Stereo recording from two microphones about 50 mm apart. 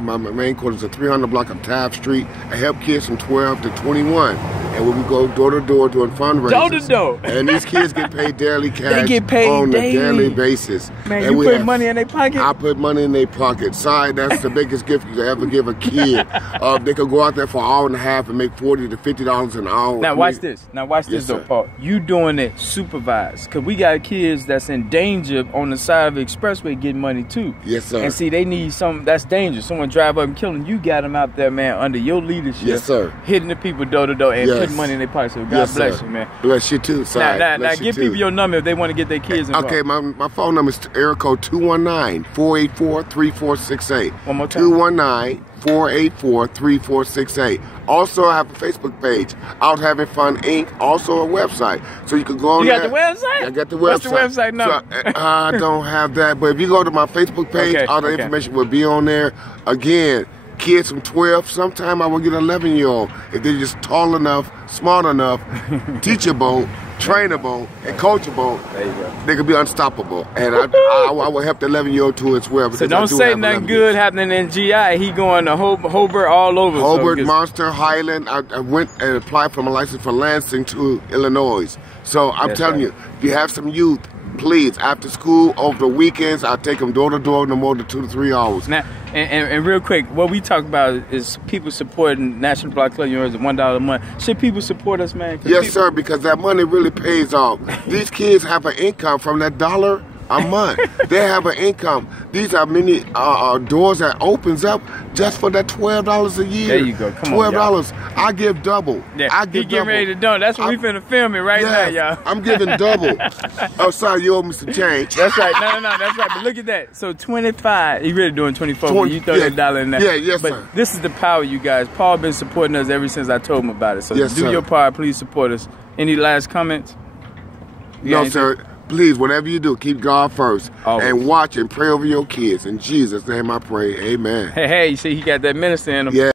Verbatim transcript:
My main quarters are three hundred block of Taft Street. I help kids from twelve to twenty-one. And when we go door to door doing fundraisers. Door to door. And these kids get paid daily cash they get paid on daily. a daily basis. Man, and you put have, money in their pocket? I put money in their pocket. Sorry, that's the biggest gift you could ever give a kid. Uh, they could go out there for an hour and a half and make forty to fifty dollars an hour. Now watch this. Now watch yes, this though, sir. Paul. You doing it supervised. Because we got kids that's in danger on the side of the expressway getting money too. Yes, sir. And see, they need something that's dangerous. Someone drive up and kill them. You got them out there, man, under your leadership. Yes, sir. Hitting the people door to door and yes. putting money in their pocket. So God yes, bless sir. you, man. Bless you too. Sorry. Now, now, now give too. people your number if they want to get their kids involved. Okay, my, my phone number is area code two one nine, four eight four, three four six eight. One more time. two one nine, four eight four, three four six eight. Also, I have a Facebook page, Out Having Fun Incorporated. Also a website. So you can go on you there. You got the website? I got the website. What's the website number? So, I don't have that. But if you go to my Facebook page, okay, all the okay. information will be on there. Again, kids from twelve, sometime I will get an eleven year old if they're just tall enough, smart enough, teachable, trainable, and coachable. There you go. They could be unstoppable, and I, I, I will help the eleven year old too as well. So don't do say nothing good happening in G I. He going to Ho Hobart all over. Hobart, so Monster, Highland. I, I went and applied for my license for Lansing to Illinois. So I'm That's telling right. you, if you have some youth, please, after school, over the weekends, I'll take them door to door no more than two to three hours. Now, and, and, and real quick, what we talk about is people supporting National Block Club University at one dollar a month. Should people support us, man? Yes, people... sir, because that money really pays off. These kids have an income from that dollar a month. They have an income. These are many uh, uh, doors that opens up just for that twelve dollars a year. There you go. Come twelve dollars. On, I give double. Yeah, I give he getting double. ready to do. That's what we finna film it right yes, now, y'all. I'm giving double. Oh, sorry, you owe me some change. That's right. No, no, no. That's right. But look at that. So twenty-five. You really doing twenty-four? twenty, you throw yeah, that dollar in there. Yeah, yes, but sir. This is the power, you guys. Paul been supporting us ever since I told him about it. So yes, do sir. your part. Please support us. Any last comments? You no, sir. Please, whatever you do, keep God first. Always. And watch and pray over your kids. In Jesus' name I pray. Amen. Hey, hey, you see, he got that minister in him. Yeah.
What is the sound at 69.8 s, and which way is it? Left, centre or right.
Speech, centre.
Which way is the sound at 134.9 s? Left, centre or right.
Centre.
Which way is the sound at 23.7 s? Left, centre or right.
Left.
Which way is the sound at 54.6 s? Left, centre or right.
Left.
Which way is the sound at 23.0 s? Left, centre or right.
Centre.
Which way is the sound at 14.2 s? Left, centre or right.
Left.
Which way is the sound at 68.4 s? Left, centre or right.
Centre.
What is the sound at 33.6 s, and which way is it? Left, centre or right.
Speech, centre.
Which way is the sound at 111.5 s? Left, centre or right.
Left.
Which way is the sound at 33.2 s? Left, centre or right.
Left.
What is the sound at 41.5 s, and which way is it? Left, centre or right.
Speech, left.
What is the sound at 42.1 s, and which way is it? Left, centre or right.
Speech, left.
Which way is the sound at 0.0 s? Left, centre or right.
Left.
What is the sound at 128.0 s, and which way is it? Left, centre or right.
Speech, left.